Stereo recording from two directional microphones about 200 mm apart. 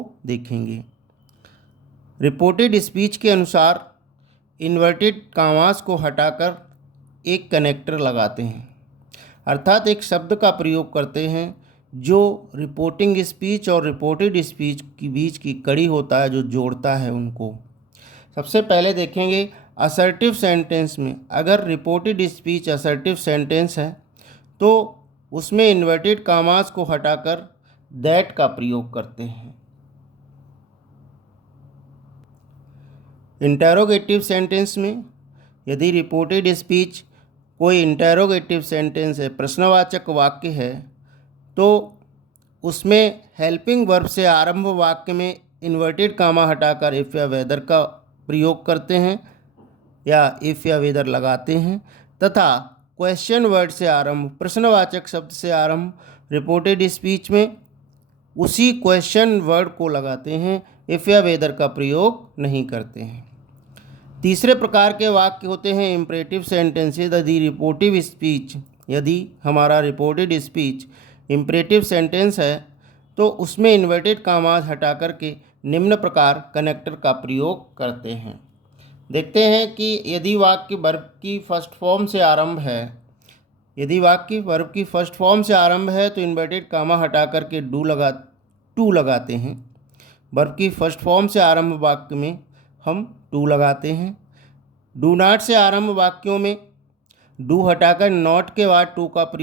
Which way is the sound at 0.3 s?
50° right (ahead or behind).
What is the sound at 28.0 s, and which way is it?
Speech, 30° right (ahead or behind).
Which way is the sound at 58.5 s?
50° right (ahead or behind).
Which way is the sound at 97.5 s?
45° right (ahead or behind).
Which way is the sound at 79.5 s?
30° right (ahead or behind).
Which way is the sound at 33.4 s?
40° right (ahead or behind).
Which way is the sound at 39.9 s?
45° right (ahead or behind).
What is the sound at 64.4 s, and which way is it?
Speech, 40° right (ahead or behind).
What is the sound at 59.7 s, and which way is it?
Speech, 50° right (ahead or behind).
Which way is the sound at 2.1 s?
45° right (ahead or behind).